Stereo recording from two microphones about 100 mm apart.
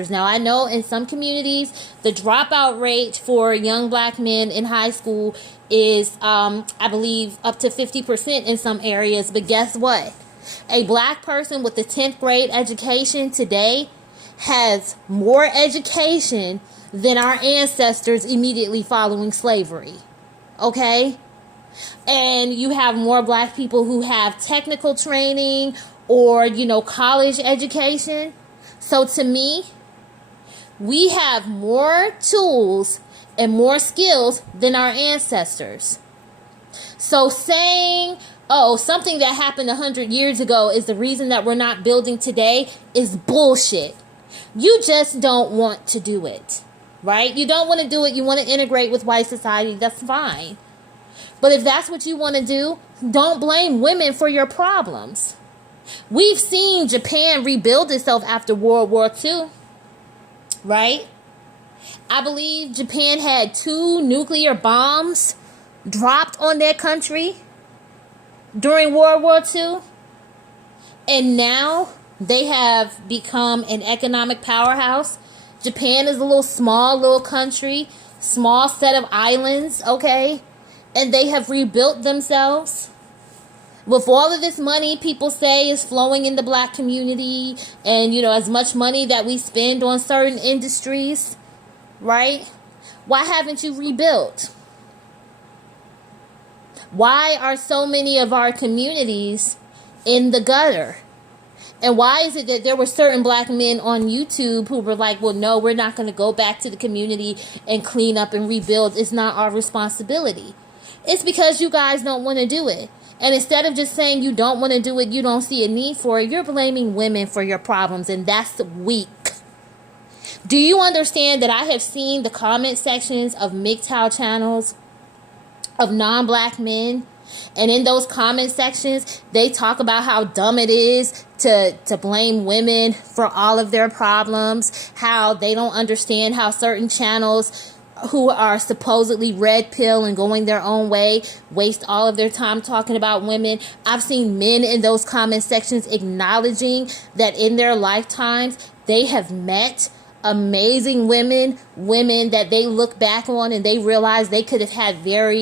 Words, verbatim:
Now, I know in some communities, the dropout rate for young black men in high school is, um, I believe, up to fifty percent in some areas. But guess what? A black person with a tenth grade education today has more education than our ancestors immediately following slavery. Okay? And you have more black people who have technical training or, you know, college education. So to me, we have more tools and more skills than our ancestors. So saying, oh, something that happened one hundred years ago is the reason that we're not building today is bullshit. You just don't want to do it, right? You don't want to do it. You want to integrate with white society. That's fine. But if that's what you want to do, don't blame women for your problems. We've seen Japan rebuild itself after World War Two. Right? I believe Japan had two nuclear bombs dropped on their country during World War Two. And now they have become an economic powerhouse. Japan is a little small little country, small set of islands, okay? And they have rebuilt themselves. With all of this money people say is flowing in the black community, and, you know, as much money that we spend on certain industries, right? Why haven't you rebuilt? Why are so many of our communities in the gutter? And why is it that there were certain black men on YouTube who were like, well, no, we're not going to go back to the community and clean up and rebuild. It's not our responsibility. It's because you guys don't want to do it. And instead of just saying you don't want to do it, you don't see a need for it, you're blaming women for your problems, and that's weak. Do you understand that I have seen the comment sections of M G T O W channels of non-black men, and in those comment sections, they talk about how dumb it is to, to blame women for all of their problems, how they don't understand how certain channels who are supposedly red pill and going their own way waste all of their time talking about women. I've seen men in those comment sections acknowledging that in their lifetimes they have met amazing women, women that they look back on and they realize they could have had very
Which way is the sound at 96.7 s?
45° right (ahead or behind).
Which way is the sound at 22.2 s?
55° right (ahead or behind).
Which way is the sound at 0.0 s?
40° right (ahead or behind).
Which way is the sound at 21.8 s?
45° right (ahead or behind).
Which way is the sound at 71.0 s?
55° right (ahead or behind).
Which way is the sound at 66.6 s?
30° right (ahead or behind).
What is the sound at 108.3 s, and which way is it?
A woman's voice, 45° right (ahead or behind).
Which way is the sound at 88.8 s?
55° right (ahead or behind).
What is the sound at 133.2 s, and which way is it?
A woman's voice, 30° right (ahead or behind).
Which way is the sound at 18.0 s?
40° right (ahead or behind).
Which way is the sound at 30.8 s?
55° right (ahead or behind).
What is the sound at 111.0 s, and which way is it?
A woman's voice, 55° right (ahead or behind).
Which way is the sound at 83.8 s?
35° right (ahead or behind).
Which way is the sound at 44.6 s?
50° right (ahead or behind).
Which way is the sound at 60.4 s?
55° right (ahead or behind).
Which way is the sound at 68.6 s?
25° right (ahead or behind).